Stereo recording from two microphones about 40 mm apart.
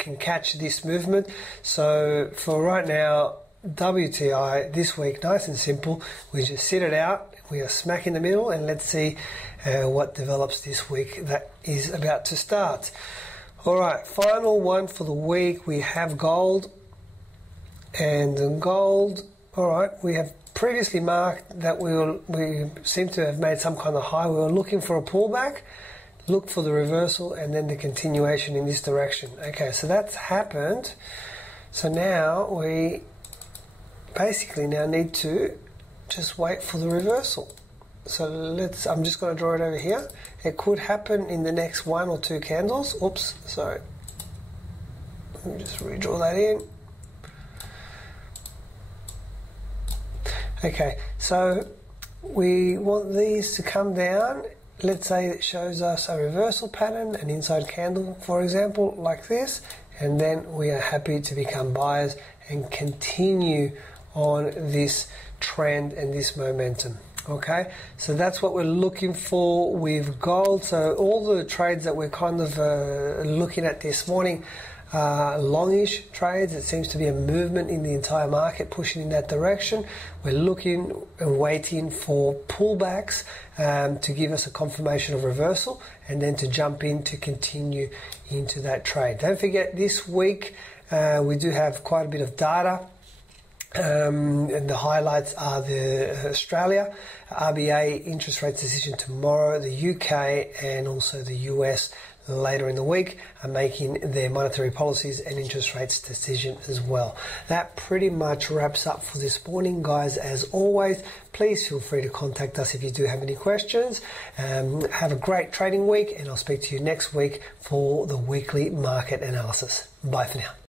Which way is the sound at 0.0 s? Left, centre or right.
Left.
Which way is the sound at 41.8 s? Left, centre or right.
Centre.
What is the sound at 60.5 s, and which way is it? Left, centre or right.
Speech, left.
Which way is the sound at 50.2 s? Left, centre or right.
Left.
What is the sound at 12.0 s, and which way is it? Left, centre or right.
Speech, left.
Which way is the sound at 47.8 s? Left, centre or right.
Left.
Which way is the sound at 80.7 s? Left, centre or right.
Left.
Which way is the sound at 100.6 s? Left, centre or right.
Left.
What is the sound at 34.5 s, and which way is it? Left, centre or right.
Speech, left.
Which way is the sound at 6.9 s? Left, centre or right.
Left.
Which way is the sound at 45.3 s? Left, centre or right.
Left.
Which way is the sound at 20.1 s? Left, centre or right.
Left.